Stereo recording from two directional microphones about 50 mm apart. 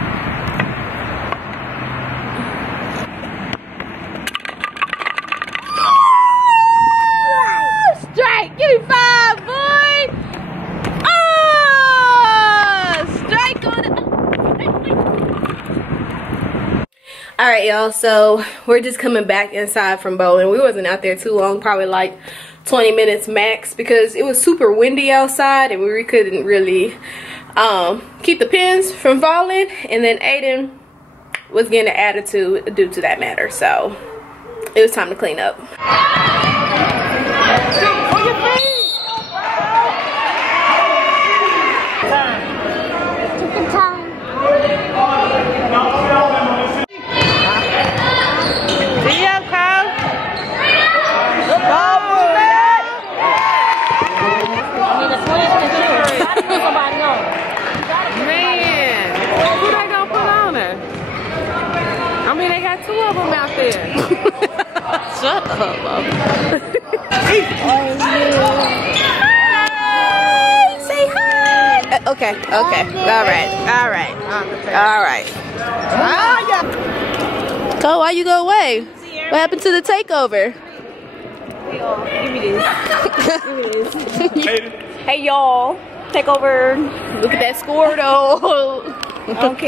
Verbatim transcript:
Strike, give me five, boy. Oh, strike on it. All right, y'all. So we're just coming back inside from bowling. We wasn't out there too long, probably like twenty minutes max, because it was super windy outside and we couldn't really um, keep the pins from falling. And then Aiden was getting an attitude due to that matter, so it was time to clean up. Shut up. Hi, say hi. Uh, okay, okay. All right, all right, all right. Go, why you go away? What happened to the takeover? Give me this. Give me this. Hey, y'all. Takeover. Look at that score, though. I don't care.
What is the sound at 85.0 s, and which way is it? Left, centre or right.
A woman's voice, centre.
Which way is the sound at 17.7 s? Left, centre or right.
Centre.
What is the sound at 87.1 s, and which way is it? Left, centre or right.
A woman's voice, left.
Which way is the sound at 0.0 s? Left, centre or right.
Left.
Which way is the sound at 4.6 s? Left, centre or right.
Centre.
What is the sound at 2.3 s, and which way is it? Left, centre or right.
Vehicle, left.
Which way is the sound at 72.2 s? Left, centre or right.
Centre.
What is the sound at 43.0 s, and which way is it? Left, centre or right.
Chatter, right.